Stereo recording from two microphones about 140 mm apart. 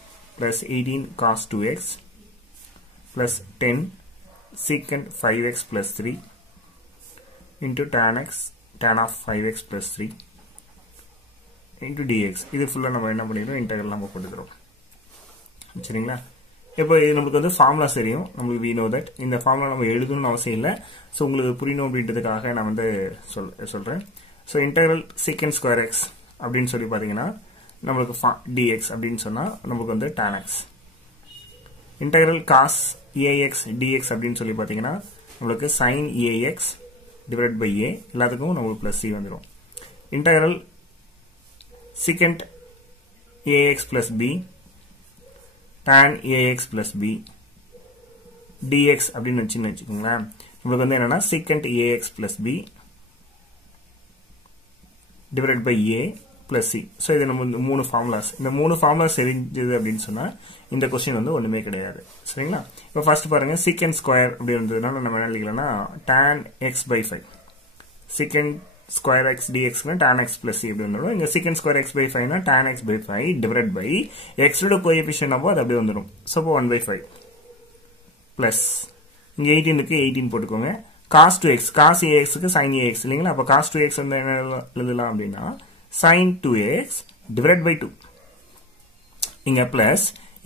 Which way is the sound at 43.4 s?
45° left (ahead or behind).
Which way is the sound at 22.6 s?
50° left (ahead or behind).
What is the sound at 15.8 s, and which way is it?
Speech, 50° left (ahead or behind).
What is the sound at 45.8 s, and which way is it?
Speech, 45° left (ahead or behind).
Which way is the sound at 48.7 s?
45° left (ahead or behind).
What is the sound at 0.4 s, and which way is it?
Speech, 50° left (ahead or behind).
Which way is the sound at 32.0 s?
45° left (ahead or behind).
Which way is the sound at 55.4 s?
45° left (ahead or behind).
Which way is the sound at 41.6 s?
45° left (ahead or behind).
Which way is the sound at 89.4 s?
40° left (ahead or behind).